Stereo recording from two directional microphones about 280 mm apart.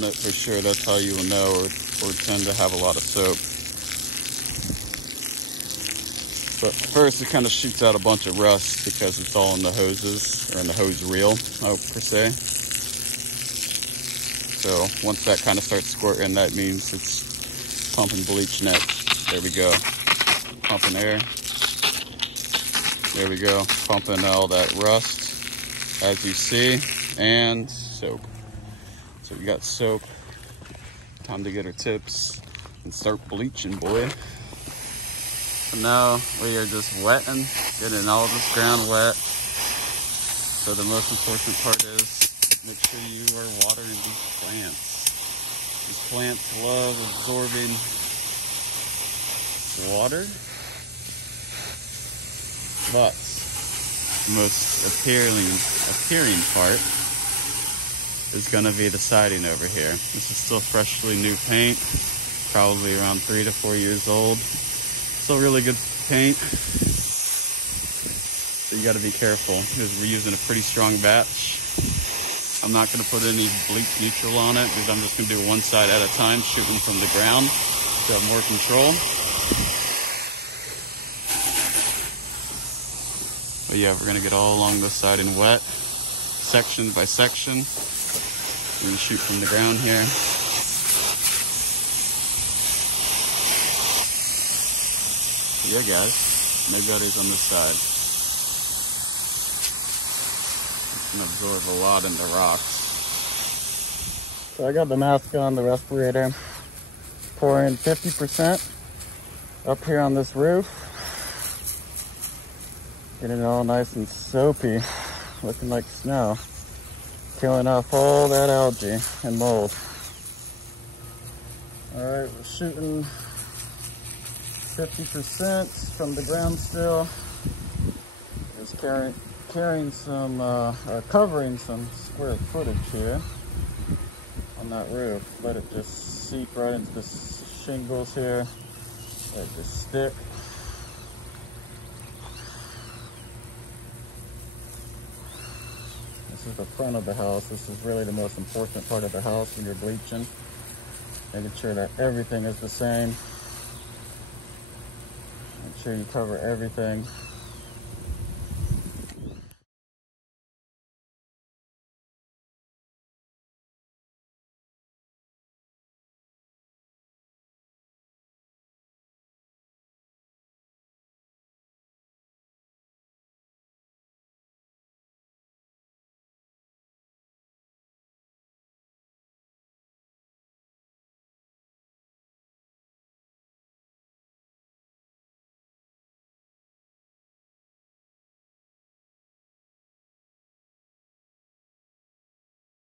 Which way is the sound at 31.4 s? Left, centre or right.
Right.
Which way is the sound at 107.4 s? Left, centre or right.
Centre.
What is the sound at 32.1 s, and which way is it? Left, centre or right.
Speech, centre.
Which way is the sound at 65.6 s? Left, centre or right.
Right.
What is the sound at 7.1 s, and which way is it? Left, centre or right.
Speech, right.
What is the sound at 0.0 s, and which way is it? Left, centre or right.
Speech, right.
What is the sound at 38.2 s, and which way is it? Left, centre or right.
Snake, right.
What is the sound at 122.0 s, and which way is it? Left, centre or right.
Speech, centre.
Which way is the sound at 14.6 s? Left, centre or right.
Right.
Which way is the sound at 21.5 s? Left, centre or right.
Centre.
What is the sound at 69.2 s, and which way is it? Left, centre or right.
Speech, right.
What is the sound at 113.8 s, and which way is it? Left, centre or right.
Speech, right.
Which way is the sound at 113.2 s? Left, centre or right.
Centre.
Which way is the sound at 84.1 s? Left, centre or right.
Right.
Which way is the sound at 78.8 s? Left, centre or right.
Right.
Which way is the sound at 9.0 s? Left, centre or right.
Right.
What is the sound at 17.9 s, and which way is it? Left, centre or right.
Speech, right.